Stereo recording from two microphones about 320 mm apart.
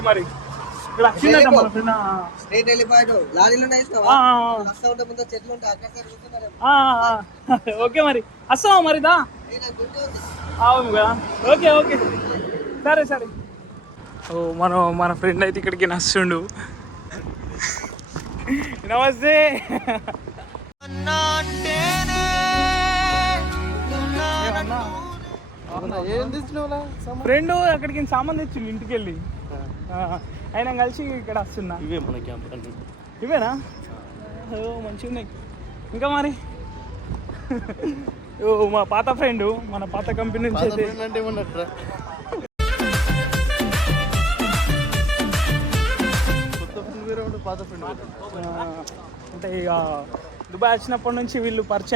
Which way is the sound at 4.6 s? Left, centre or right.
Left.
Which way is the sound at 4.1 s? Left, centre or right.
Centre.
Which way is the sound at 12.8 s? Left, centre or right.
Centre.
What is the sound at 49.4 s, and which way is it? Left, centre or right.
A man's voice, centre.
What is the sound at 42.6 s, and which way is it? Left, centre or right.
Music, centre.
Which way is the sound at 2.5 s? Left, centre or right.
Left.